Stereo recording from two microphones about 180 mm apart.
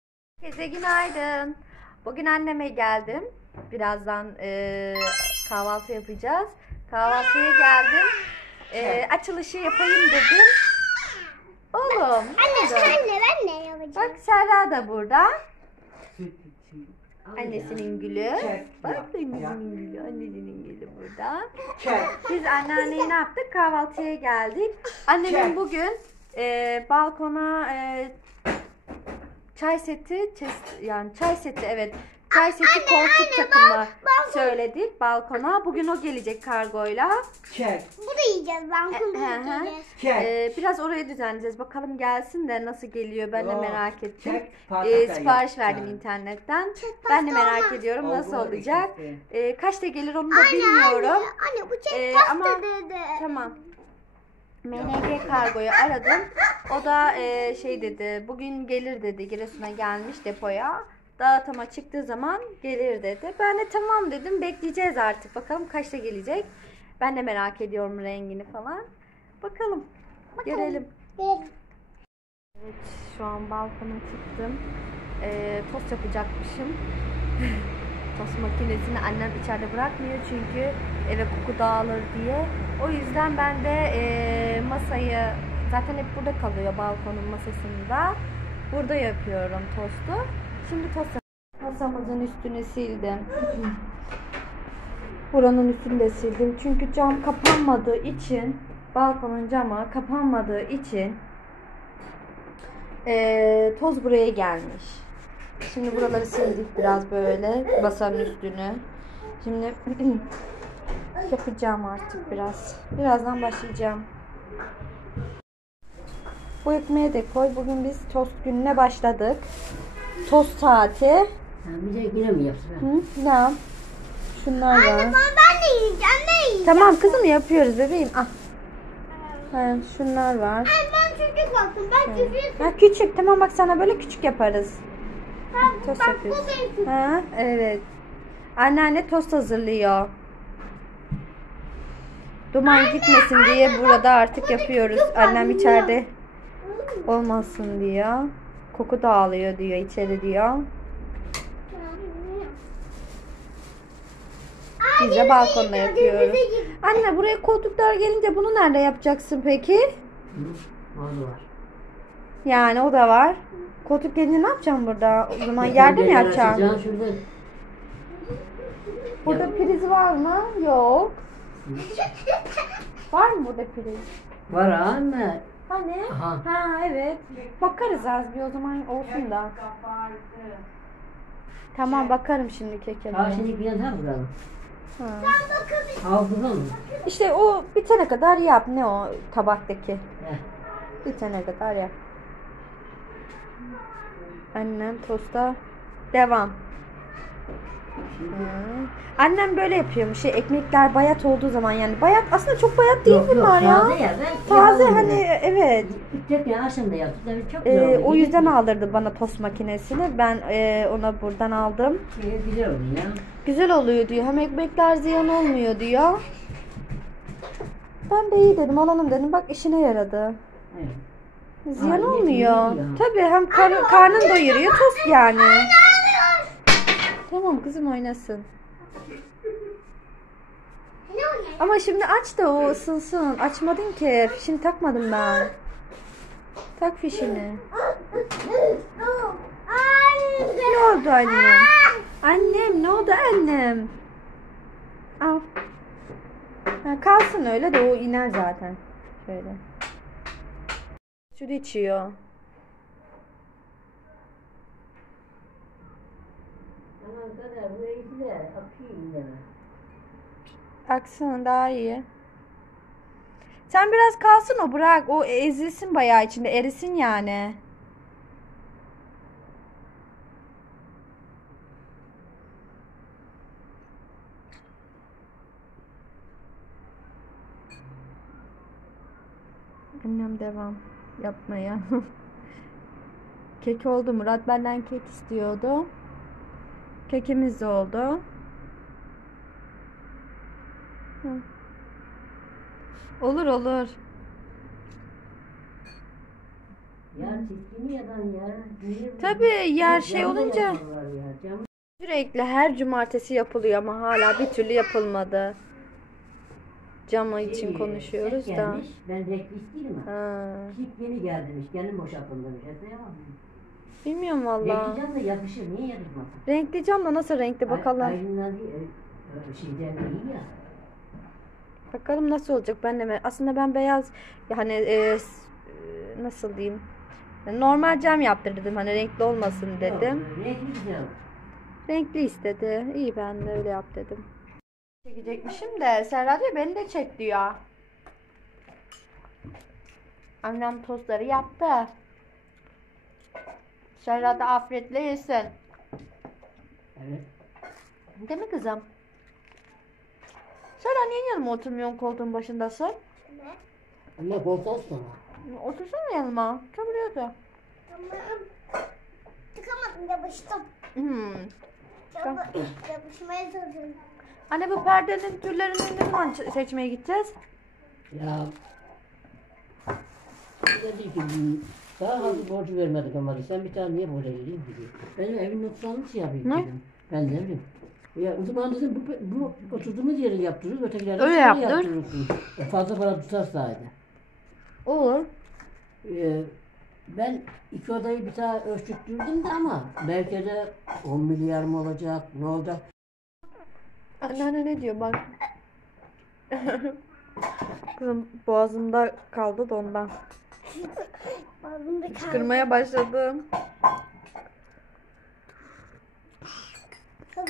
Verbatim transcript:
Herkese günaydın. Bugün anneme geldim. Birazdan e, kahvaltı yapacağız. Kahvaltıya geldim. E, açılışı yapayım dedim. Oğlum. Anne, anne ben ne yapacağım? Bak Serra da burada. Annesinin gülü. Bak annesinin gülü. Annesinin gülü burada. Biz anneanneyi ne yaptık? Kahvaltıya geldik. Annemin bugün e, balkona e, çay seti, yani çay seti evet. Çay seti anne, koltuk anne, takımı bal, söyledik balkona. Bugün o gelecek kargoyla. Çek. Bunu yiyeceğiz. Balkonda yiyeceğiz. Ee, biraz orayı düzenleyeceğiz. Bakalım gelsin de nasıl geliyor. Ben de merak ettim. Ee, sipariş verdim yani internetten. Çek, ben de merak olmaz. ediyorum nasıl olacak. Ee, kaçta gelir onu da anne, bilmiyorum. Anne, anne bu çek ee, pasta ama, dedi. Tamam. M N G kargoyu aradım. O da e, şey dedi. Bugün gelir dedi. Giresun'a gelmiş depoya. Dağıtıma çıktığı zaman gelir dedi. Ben de tamam dedim. Bekleyeceğiz artık. Bakalım kaçta gelecek. Ben de merak ediyorum rengini falan. Bakalım. Bakalım. Görelim. Evet, şu an balkona çıktım. Ee, tost yapacakmışım. Tost makinesini annem içeride bırakmıyor çünkü eve koku dağılır diye. O yüzden ben de e, masayı zaten hep burada kalıyor balkonun masasında. Burada yapıyorum tostu. Şimdi tost masamızın üstünü sildim. Buranın üstünü de sildim. Çünkü cam kapanmadığı için, balkonun camı kapanmadığı için e, toz buraya gelmiş. Şimdi buraları sildik biraz böyle masanın üstünü. Şimdi yapacağım artık biraz. Birazdan başlayacağım. Bu ekmeğe de koy. Bugün biz tost gününe başladık. Tost saati. Bir de yine mi yapsın? Ne? Şunlar var. Anne ben de yiyeceğim. Ne yiyeceğim? Tamam kızım yapıyoruz bebeğim. Ah. Ha, şunlar var. Anne ben küçük baktım. Ben küçük. Ha küçük. Tamam bak sana böyle küçük yaparız. Ha, tost bak, yapıyoruz. Ha, evet. Anneanne tost hazırlıyor. Duman anne, gitmesin anne, diye bak, burada artık yapıyoruz. Annem içeride olmasın diyor. Koku dağılıyor diyor içeri diyor. Biz de balkonda yapıyoruz. Anne buraya koltuklar gelince bunu nerede yapacaksın peki? O da var. Yani o da var. Koltuk gelince ne yapacağım burada? O zaman yerde mi yapacağım? Burada ya. Priz var mı? Yok. Var mı burada priz? Var anne. Hani? Aha. Ha evet. Bakarız az bir o zaman olsun da. Tamam bakarım şimdi keke. Ha şimdi bir yana bakalım. Ha. Altına mı? İşte o bitene kadar yap. Ne o tabaktaki? Heh. Bitene kadar yap. Annem tosta devam. Hmm. Annem böyle yapıyormuş. Şey, ekmekler bayat olduğu zaman yani bayat aslında çok bayat değil yok, bunlar yok, taze ya. ya taze hani ya. Evet. Ya, akşam da yaptım. Çok ee, o yüzden aldırdı bana tost makinesini. Ben e, ona buradan aldım. Güzel oluyor ya. Güzel oluyor diyor. Hem ekmekler ziyan olmuyor diyor. Ben de iyi dedim, alalım dedim. Bak işine yaradı. Evet. Ziyan Aa, olmuyor. Tabii hem kar Anne, karnın doyuruyor, tost yani. Anne, tamam kızım, oynasın. Ama şimdi aç da o ısınsın. Açmadın ki. Fişini takmadım ben. Tak fişini. Ne oldu annem? Annem ne oldu annem? Al. Ha, kalsın öyle de o iner zaten. Şöyle. Süt içiyor. Aksın daha iyi. Sen biraz kalsın, o bırak. O ezilsin bayağı içinde, erisin yani. Annem devam yapmaya. Kek oldu. Murat benden kek istiyordu. Kekimiz oldu. Hı. Olur olur. Ya çizgini yadan ya. Tabii yer şey olunca. Sürekli her cumartesi yapılıyor ama hala bir türlü yapılmadı. Camı için konuşuyoruz da. Gelmiş, ben renkli isteyeyim mi? Çift yeni geldi demiş. Kendim boşalttım demiş. Bilmiyorum valla. Renkli cam da yakışır. Niye yakışmaz? Renkli cam da nasıl renkli bakalım. Ayrılan değil. Şeyden iyi ya. Bakalım nasıl olacak. Ben de aslında ben beyaz yani e, nasıl diyeyim? Normal cam yaptırdım. Hani renkli olmasın dedim. Yok, renkli güzel. Renkli istedi. İyi, ben de öyle yap dedim. Çekecekmişim de Serra diyor beni de çek diyor. Annem tostları yaptı. Serra da afiyetle yesin. Evet. Değil mi kızım? Serra niye yanıma oturmuyorsun, koltuğun başındasın? Ne? Anne koltuğa otursana. Otursana yanıma. Gel buraya da. Tamam. Tıkamadım, yapıştım. Hmm. Yapışmaya çalışıyorum. Anne bu perdenin türlerini ne zaman seçmeye gideceğiz? Ya dedi ki daha hazır borcu vermedik ama sen bir tane niye böyle geleyim dedi. Ben evin oturanını şey yapayım ne? Dedim. Ben ne bileyim. Ya o zaman dedim bu, bu oturduğumuz yeri yaptırırız, ötekilerden öyle yaptırırsın. E, fazla para tutarsa hadi. Olur. Ee, ben iki odayı bir tane ölçtürdüm de ama belki de on milyar mı olacak, ne olacak? Anneanne ne diyor bak. Kızım boğazımda kaldı da ondan. Çıkırmaya başladım.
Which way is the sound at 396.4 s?
5° left (ahead or behind).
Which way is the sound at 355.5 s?
Centre (ahead or behind).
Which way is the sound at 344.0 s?
Centre (ahead or behind).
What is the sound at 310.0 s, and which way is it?
A woman's voice, 5° left (ahead or behind).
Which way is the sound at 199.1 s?
5° right (ahead or behind).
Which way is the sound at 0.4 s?
5° left (ahead or behind).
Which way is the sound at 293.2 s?
Centre (ahead or behind).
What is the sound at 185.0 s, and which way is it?
A woman's voice, 15° right (ahead or behind).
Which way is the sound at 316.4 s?
Centre (ahead or behind).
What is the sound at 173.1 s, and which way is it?
A woman's voice, 20° right (ahead or behind).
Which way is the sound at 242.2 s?
45° right (ahead or behind).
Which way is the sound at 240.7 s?
15° right (ahead or behind).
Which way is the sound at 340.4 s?
Centre (ahead or behind).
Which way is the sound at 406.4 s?
30° left (ahead or behind).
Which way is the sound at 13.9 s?
10° left (ahead or behind).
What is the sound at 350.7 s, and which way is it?
A woman's voice, centre (ahead or behind).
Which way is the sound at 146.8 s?
15° right (ahead or behind).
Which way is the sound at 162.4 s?
10° right (ahead or behind).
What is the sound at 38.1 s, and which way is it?
A child's voice, 30° right (ahead or behind).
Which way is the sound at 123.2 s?
25° right (ahead or behind).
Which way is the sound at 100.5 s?
Centre (ahead or behind).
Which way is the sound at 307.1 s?
5° left (ahead or behind).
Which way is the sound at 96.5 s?
15° left (ahead or behind).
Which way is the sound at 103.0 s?
15° left (ahead or behind).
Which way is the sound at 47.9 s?
Centre (ahead or behind).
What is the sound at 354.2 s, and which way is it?
Speech, 40° right (ahead or behind).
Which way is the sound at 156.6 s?
15° right (ahead or behind).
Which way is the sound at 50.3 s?
25° right (ahead or behind).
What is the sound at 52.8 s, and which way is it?
A woman's voice, 25° right (ahead or behind).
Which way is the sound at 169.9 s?
35° left (ahead or behind).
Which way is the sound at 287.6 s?
5° left (ahead or behind).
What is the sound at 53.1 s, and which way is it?
A woman's voice, centre (ahead or behind).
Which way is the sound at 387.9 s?
5° right (ahead or behind).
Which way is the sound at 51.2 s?
25° right (ahead or behind).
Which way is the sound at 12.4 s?
45° right (ahead or behind).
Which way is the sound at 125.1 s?
10° left (ahead or behind).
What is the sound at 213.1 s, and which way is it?
A woman's voice, 10° right (ahead or behind).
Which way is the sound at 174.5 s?
5° right (ahead or behind).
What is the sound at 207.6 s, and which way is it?
A woman's voice, 15° right (ahead or behind).